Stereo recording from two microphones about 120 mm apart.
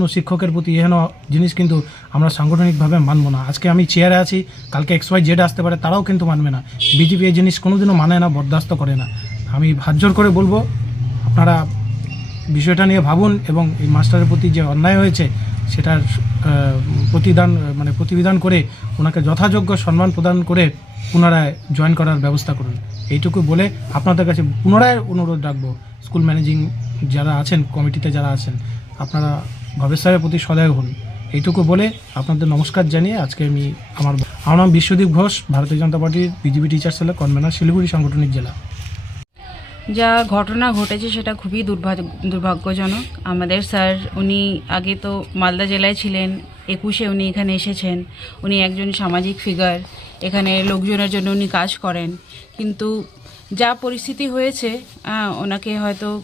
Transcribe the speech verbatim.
শিক্ষকের প্রতি এহেন জিনিস কিন্তু আমরা সাংগঠনিকভাবে মানব না। আজকে আমি চেয়ারে আছি, কালকে এক্স ওয়াই জেড আসতে পারে, তারাও কিন্তু মানবে না। বিজেপি এই জিনিস কোনোদিনও মানে না, বরদাস্ত করে না। আমি হাত জোর করে বলবো, আপনারা বিষয়টা নিয়ে ভাবুন এবং এই মাস্টারের প্রতি যে অন্যায় হয়েছে সেটার প্রতিদান মানে প্রতিবিধান করে ওনাকে যথাযোগ্য সম্মান প্রদান করে পুনরায় জয়েন করার ব্যবস্থা করুন। এইটুকু বলে আপনাদের কাছে পুনরায় অনুরোধ রাখবো, স্কুল ম্যানেজিং যারা আছেন, কমিটিতে যারা আছেন, আপনারা ভবেশ স্যারের প্রতি সদয় হন। এইটুকু বলে আপনাদের নমস্কার জানিয়ে আজকে আমি আমার আমার নাম বিশ্বদীপ ঘোষ, ভারতীয় জনতা পার্টির বিজেপি টিচার সেলের কনভেনার, শিলিগুড়ি সাংগঠনিক জেলা। যা ঘটনা ঘটেছে সেটা খুবই দুর্ভাগ্য দুর্ভাগ্যজনক। আমাদের স্যার উনি আগে তো মালদা জেলায় ছিলেন, একুশে উনি এখানে এসেছেন। উনি একজন সামাজিক ফিগার, এখানে লোকজনের জন্য উনি কাজ করেন। কিন্তু যা পরিস্থিতি হয়েছে, ওনাকে হয়তো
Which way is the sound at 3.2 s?
20° left (ahead or behind).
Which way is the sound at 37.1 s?
25° left (ahead or behind).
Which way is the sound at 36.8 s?
45° left (ahead or behind).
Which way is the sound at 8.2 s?
40° left (ahead or behind).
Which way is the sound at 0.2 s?
30° left (ahead or behind).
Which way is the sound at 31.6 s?
45° left (ahead or behind).